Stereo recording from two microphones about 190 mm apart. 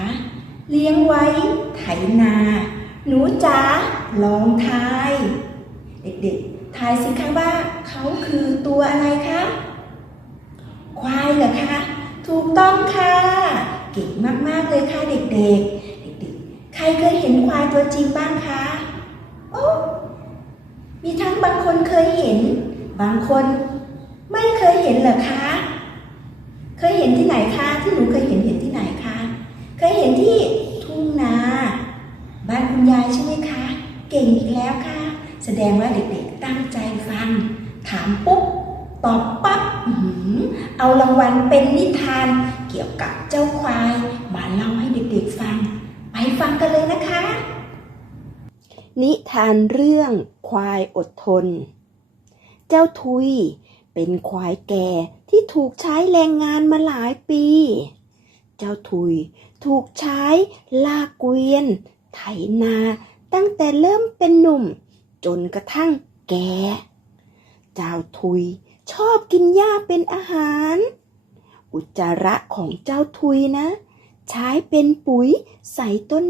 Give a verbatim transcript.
เลี้ยงไว้ไถนาหนูจ๋าลองทายเด็กๆทายสิคะว่าเขาคือตัวอะไรคะควายเหรอคะถูกต้องค่ะเก่งมากๆเลยค่ะเด็กๆเด็กๆใครเคยเห็นควายตัวจริงบ้างคะโอ้มีทั้งบางคนเคยเห็นบางคนไม่เคยเห็นเหรอคะเคยเห็นที่ไหนคะที่หนูเคยเห็นเห็นที่ไหนคะเคยเห็นที่ทุ่งนาบ้านคุณยายใช่ไหมคะเก่งอีกแล้วค่ะแสดงว่าเด็กๆตั้งใจฟังถามปุ๊บตอบปั๊บเอารางวัลเป็นนิทานเกี่ยวกับเจ้าควายมาเล่าให้เด็กๆฟังไปฟังกันเลยนะคะนิทานเรื่องควายอดทนเจ้าทุยเป็นควายแก่ที่ถูกใช้แรงงานมาหลายปีเจ้าทุยถูกใช้ลากเกวียนไถนาตั้งแต่เริ่มเป็นหนุ่มจนกระทั่งแก่เจ้าทุยชอบกินหญ้าเป็นอาหารอุจจาระของเจ้าทุยนะใช้เป็นปุ๋ยใส่ต้น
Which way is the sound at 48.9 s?
25° right (ahead or behind).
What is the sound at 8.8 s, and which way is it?
A woman's voice, centre (ahead or behind).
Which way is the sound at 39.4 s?
Centre (ahead or behind).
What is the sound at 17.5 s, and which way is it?
A woman's voice, centre (ahead or behind).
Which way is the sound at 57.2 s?
25° right (ahead or behind).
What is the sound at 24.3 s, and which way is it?
A woman's voice, centre (ahead or behind).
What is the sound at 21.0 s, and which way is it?
A woman's voice, centre (ahead or behind).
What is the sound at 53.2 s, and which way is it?
A woman's voice, 25° right (ahead or behind).